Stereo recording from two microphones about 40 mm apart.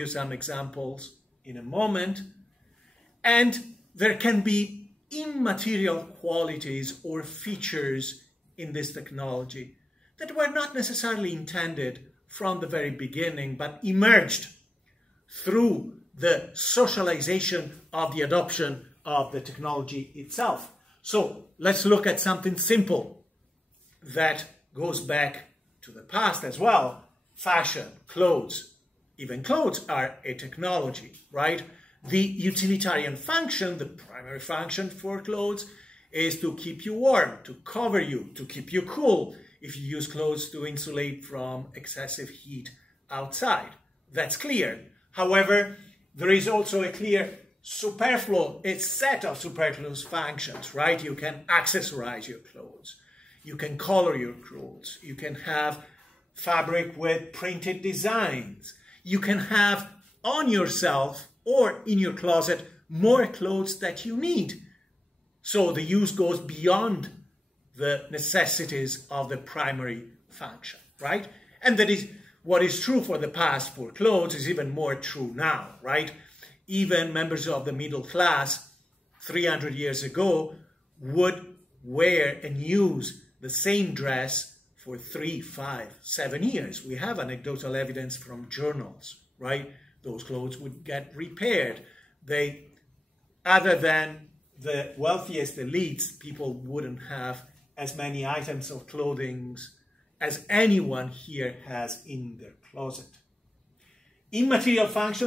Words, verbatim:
some examples in a moment. And there can be immaterial qualities or features in this technology that were not necessarily intended from the very beginning, but emerged through the socialization of the adoption of the technology itself. So let's look at something simple that goes back to the past as well. Fashion, clothes. Even clothes are a technology, right? The utilitarian function, the primary function for clothes, is to keep you warm, to cover you, to keep you cool, if you use clothes to insulate from excessive heat outside. That's clear. However, there is also a clear superfluous, a set of superfluous functions, right? You can accessorize your clothes. You can color your clothes. You can have fabric with printed designs. You can have on yourself or in your closet more clothes that you need. So the use goes beyond the necessities of the primary function, right? And that is what is true for the past for clothes is even more true now, right? Even members of the middle class three hundred years ago would wear and use the same dress for three, five, seven years. We have anecdotal evidence from journals, right? Those clothes would get repaired. They, other than the wealthiest elites, people wouldn't have as many items of clothing as anyone here has in their closet. Immaterial functions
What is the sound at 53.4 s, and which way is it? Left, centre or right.
Speech, left.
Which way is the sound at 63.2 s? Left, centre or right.
Centre.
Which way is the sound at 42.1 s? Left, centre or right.
Left.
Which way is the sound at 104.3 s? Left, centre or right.
Centre.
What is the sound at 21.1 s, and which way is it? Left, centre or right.
Speech, centre.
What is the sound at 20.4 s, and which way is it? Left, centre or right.
Speech, centre.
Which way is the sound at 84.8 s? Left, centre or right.
Centre.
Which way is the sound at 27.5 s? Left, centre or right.
Left.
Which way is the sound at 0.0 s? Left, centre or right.
Left.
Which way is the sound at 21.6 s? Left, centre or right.
Left.